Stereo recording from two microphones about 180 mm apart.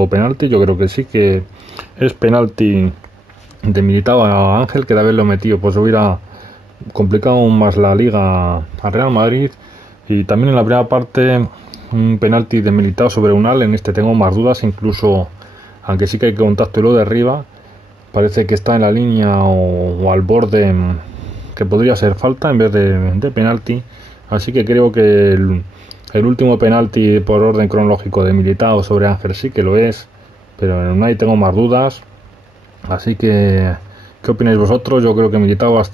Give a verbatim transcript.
O penalti, yo creo que sí, que es penalti de Militao a Ángel, que de haberlo metido pues hubiera complicado aún más la liga a Real Madrid. Y también en la primera parte un penalti de Militao sobre Unal, en este tengo más dudas, incluso aunque sí que hay contacto y lo derriba, parece que está en la línea o, o al borde, que podría ser falta en vez de, de penalti. Así que creo que el, el último penalti por orden cronológico de Militao sobre Ángel sí que lo es, pero en Unai tengo más dudas. Así que, ¿qué opináis vosotros? Yo creo que Militao hasta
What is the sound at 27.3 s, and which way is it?
Speech, 35° right (ahead or behind).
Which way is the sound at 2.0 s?
5° right (ahead or behind).